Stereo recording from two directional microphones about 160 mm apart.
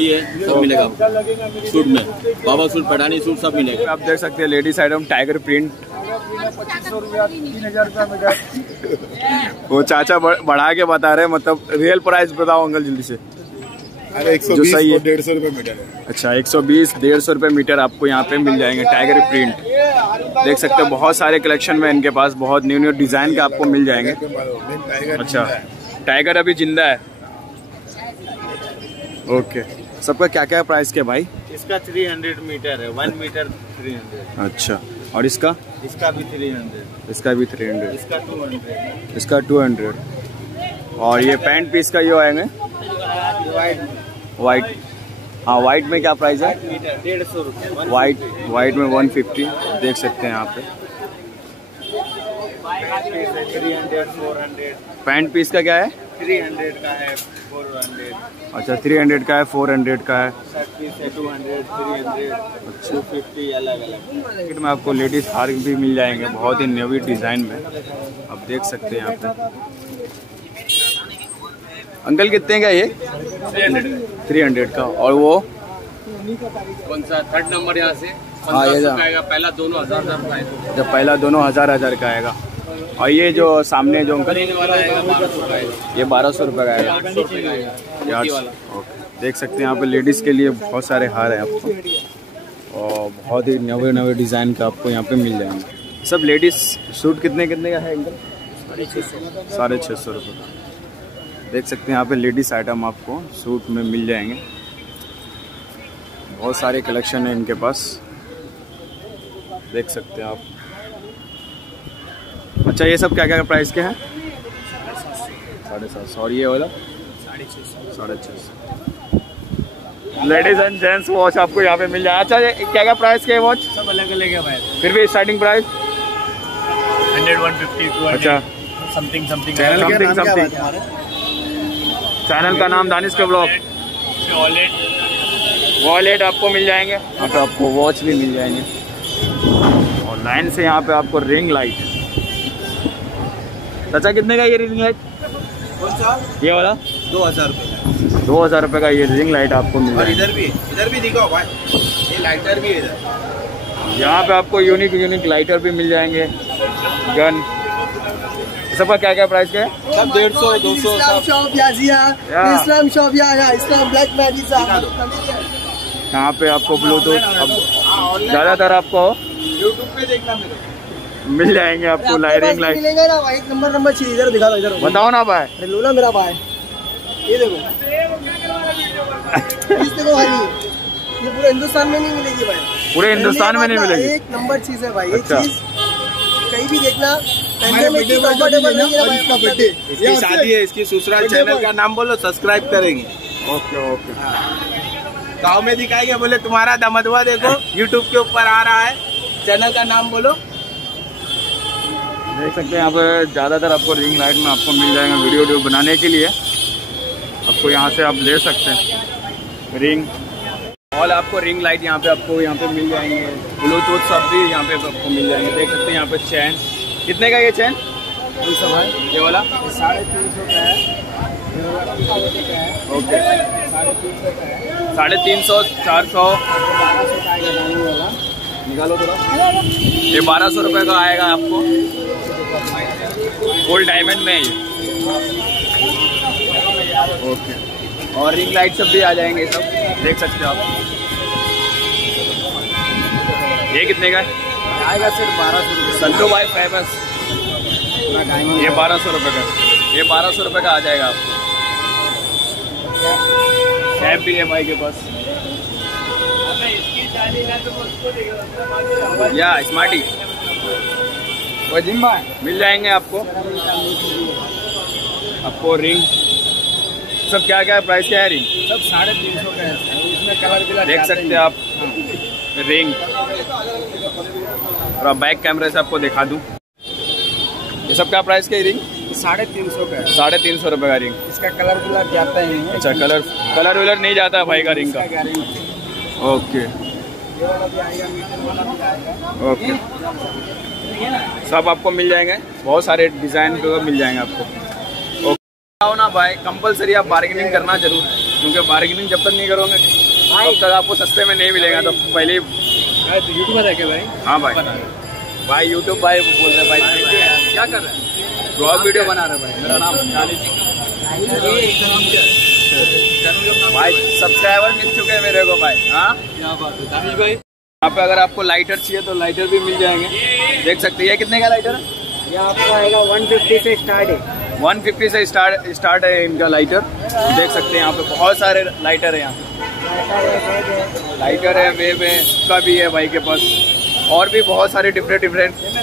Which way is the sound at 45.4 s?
20° right (ahead or behind).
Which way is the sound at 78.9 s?
90° right.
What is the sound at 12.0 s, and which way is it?
Speech, centre (ahead or behind).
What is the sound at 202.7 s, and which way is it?
Speech, 30° right (ahead or behind).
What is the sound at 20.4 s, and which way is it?
Speech, centre (ahead or behind).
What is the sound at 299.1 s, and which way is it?
Speech, 5° right (ahead or behind).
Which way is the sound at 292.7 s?
5° right (ahead or behind).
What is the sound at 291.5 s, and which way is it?
Speech, 10° right (ahead or behind).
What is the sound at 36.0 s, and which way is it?
Speech, 45° right (ahead or behind).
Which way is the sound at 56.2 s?
65° right (ahead or behind).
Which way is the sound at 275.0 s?
10° left (ahead or behind).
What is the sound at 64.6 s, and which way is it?
Speech, centre (ahead or behind).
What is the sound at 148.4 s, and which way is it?
Speech, 5° right (ahead or behind).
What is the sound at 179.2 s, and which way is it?
Speech, 10° right (ahead or behind).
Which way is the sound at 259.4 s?
5° right (ahead or behind).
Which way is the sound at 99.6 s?
Centre (ahead or behind).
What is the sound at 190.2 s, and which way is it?
Speech, 65° right (ahead or behind).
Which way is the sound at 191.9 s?
5° right (ahead or behind).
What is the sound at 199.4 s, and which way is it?
Speech, 25° left (ahead or behind).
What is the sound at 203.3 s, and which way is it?
Speech, 10° right (ahead or behind).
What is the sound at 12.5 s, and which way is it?
Speech, 20° right (ahead or behind).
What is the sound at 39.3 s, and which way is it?
Speech, 20° right (ahead or behind).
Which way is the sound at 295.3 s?
Centre (ahead or behind).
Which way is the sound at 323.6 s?
80° left.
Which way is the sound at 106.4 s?
20° right (ahead or behind).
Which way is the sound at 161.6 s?
85° left.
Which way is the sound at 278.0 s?
5° right (ahead or behind).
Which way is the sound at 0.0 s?
60° right (ahead or behind).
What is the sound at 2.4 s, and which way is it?
Speech, 30° right (ahead or behind).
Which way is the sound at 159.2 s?
10° left (ahead or behind).